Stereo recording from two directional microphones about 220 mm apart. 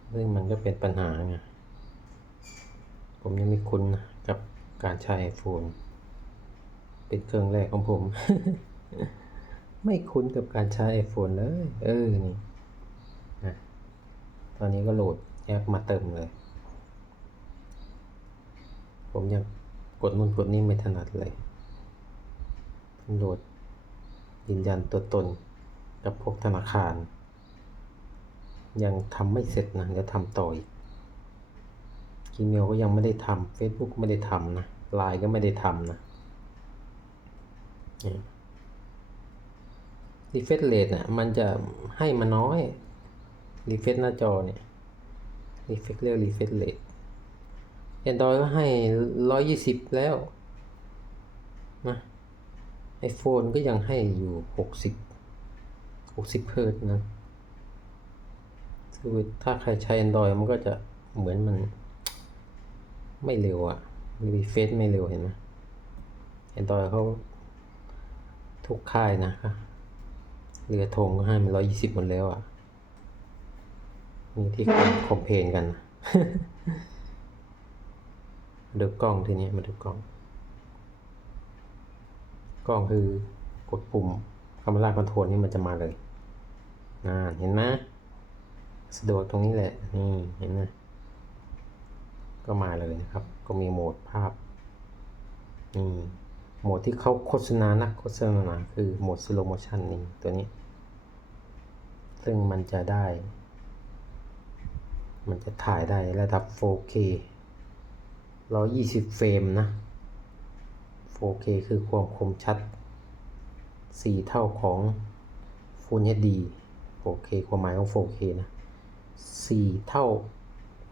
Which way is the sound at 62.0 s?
20° right (ahead or behind).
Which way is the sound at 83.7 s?
20° right (ahead or behind).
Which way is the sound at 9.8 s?
15° right (ahead or behind).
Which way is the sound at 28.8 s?
20° right (ahead or behind).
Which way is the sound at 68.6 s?
20° right (ahead or behind).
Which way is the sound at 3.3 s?
25° right (ahead or behind).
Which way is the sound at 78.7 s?
20° right (ahead or behind).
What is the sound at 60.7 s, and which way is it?
Speech, 20° right (ahead or behind).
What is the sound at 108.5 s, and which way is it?
Speech, 15° right (ahead or behind).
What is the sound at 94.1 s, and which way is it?
Speech, 15° right (ahead or behind).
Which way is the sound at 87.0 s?
15° right (ahead or behind).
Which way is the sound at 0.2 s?
25° right (ahead or behind).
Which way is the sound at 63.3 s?
20° right (ahead or behind).